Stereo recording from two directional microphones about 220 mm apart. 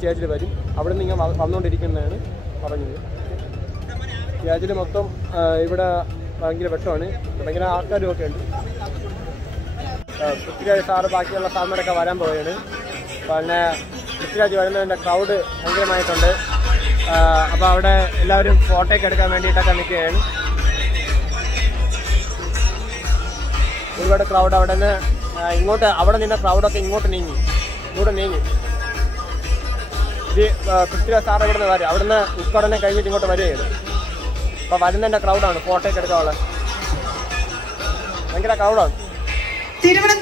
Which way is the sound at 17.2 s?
5° left (ahead or behind).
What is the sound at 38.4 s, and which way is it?
A man's voice, 5° left (ahead or behind).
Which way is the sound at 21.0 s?
50° right (ahead or behind).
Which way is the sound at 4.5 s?
10° left (ahead or behind).